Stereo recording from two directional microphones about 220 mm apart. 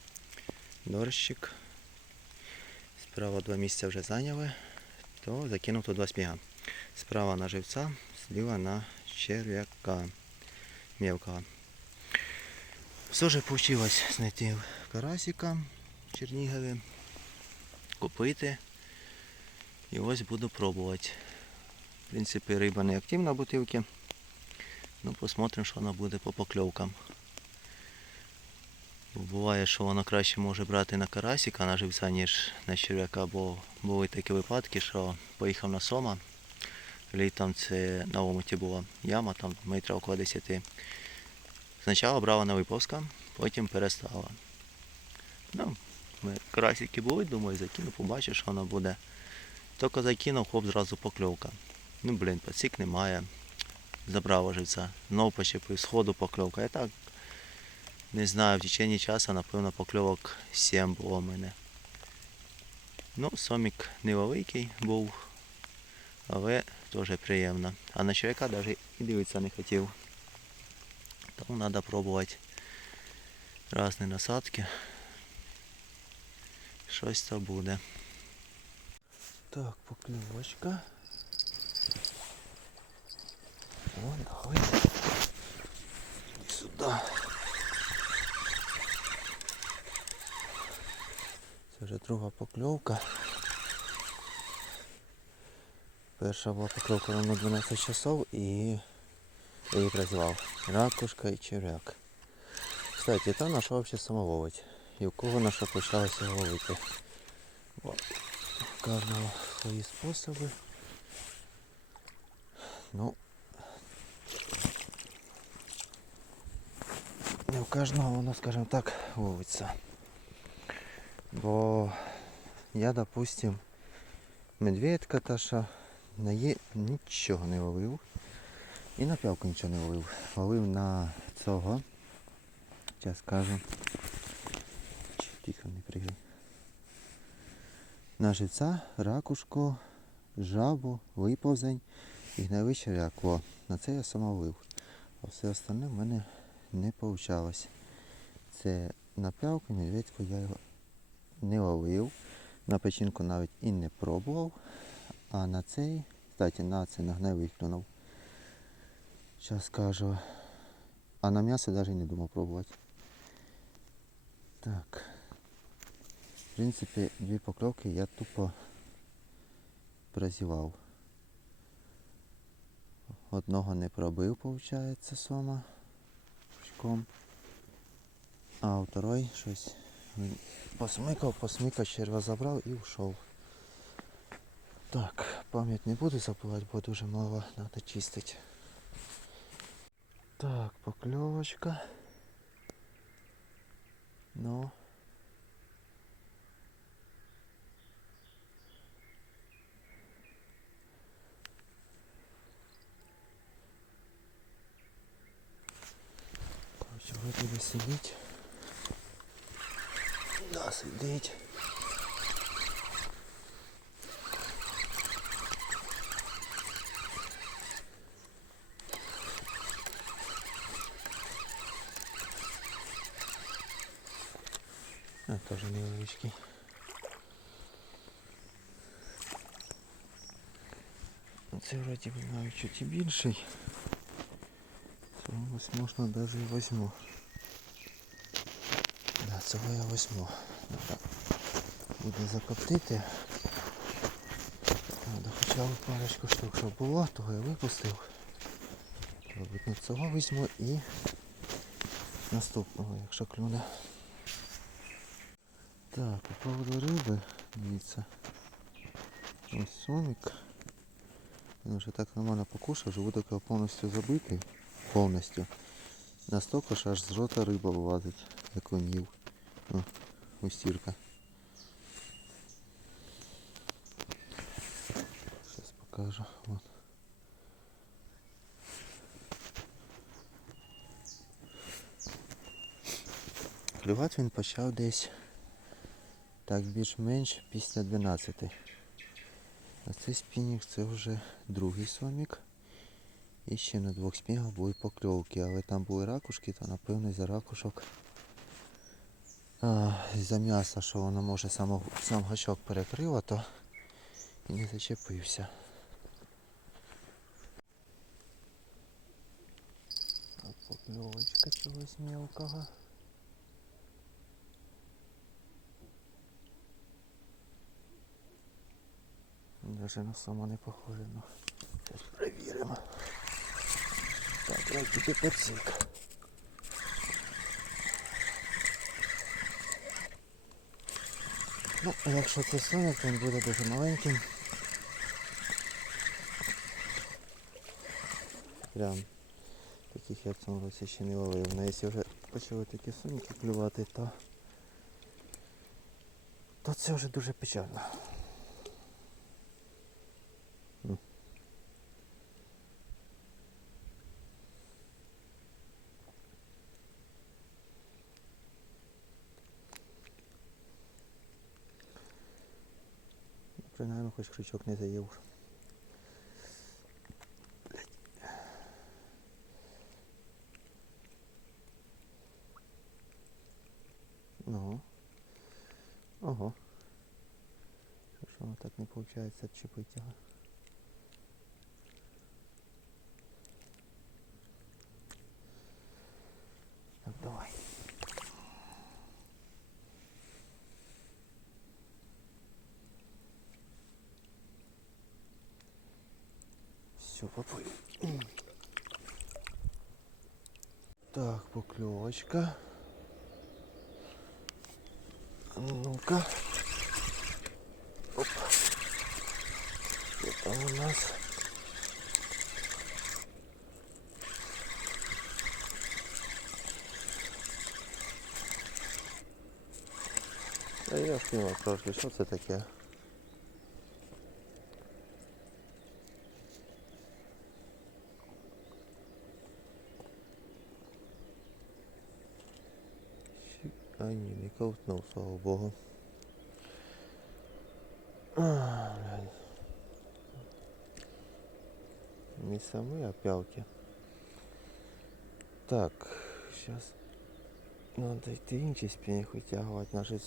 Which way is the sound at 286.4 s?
5° right (ahead or behind).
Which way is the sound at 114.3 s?
25° left (ahead or behind).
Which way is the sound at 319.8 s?
10° right (ahead or behind).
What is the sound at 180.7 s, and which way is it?
Speech, 5° right (ahead or behind).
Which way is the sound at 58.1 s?
Centre (ahead or behind).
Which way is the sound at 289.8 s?
5° right (ahead or behind).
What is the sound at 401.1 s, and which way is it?
Speech, 5° right (ahead or behind).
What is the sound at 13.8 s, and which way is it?
Speech, 10° left (ahead or behind).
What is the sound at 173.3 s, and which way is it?
Speech, 5° right (ahead or behind).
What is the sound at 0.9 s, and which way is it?
Speech, centre (ahead or behind).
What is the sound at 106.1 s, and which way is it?
Speech, 20° right (ahead or behind).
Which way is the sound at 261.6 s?
Centre (ahead or behind).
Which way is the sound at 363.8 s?
10° right (ahead or behind).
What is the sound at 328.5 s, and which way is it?
Vehicle, 40° left (ahead or behind).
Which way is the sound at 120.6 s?
Centre (ahead or behind).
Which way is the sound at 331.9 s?
20° right (ahead or behind).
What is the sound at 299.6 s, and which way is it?
Speech, 5° right (ahead or behind).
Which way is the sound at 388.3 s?
10° right (ahead or behind).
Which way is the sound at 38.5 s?
15° right (ahead or behind).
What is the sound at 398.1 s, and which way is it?
Chewing, 30° left (ahead or behind).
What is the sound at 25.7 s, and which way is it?
Speech, 15° right (ahead or behind).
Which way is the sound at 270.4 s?
5° right (ahead or behind).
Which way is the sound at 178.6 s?
10° right (ahead or behind).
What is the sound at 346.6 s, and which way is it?
Speech, 10° right (ahead or behind).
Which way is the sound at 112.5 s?
Centre (ahead or behind).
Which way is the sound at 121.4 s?
5° right (ahead or behind).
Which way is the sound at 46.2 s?
10° right (ahead or behind).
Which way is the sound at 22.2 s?
5° right (ahead or behind).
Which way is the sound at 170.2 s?
5° right (ahead or behind).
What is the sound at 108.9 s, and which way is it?
Speech, 15° right (ahead or behind).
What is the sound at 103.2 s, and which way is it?
Speech, centre (ahead or behind).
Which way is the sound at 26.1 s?
Centre (ahead or behind).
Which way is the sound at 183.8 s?
5° right (ahead or behind).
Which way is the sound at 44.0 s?
15° right (ahead or behind).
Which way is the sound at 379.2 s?
10° right (ahead or behind).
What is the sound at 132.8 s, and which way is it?
Speech, 10° right (ahead or behind).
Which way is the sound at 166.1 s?
10° right (ahead or behind).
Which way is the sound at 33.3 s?
10° right (ahead or behind).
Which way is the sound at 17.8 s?
Centre (ahead or behind).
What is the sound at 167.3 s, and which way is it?
Speech, 5° right (ahead or behind).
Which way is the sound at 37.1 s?
Centre (ahead or behind).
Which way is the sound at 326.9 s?
25° left (ahead or behind).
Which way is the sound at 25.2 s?
5° right (ahead or behind).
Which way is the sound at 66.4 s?
Centre (ahead or behind).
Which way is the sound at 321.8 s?
10° right (ahead or behind).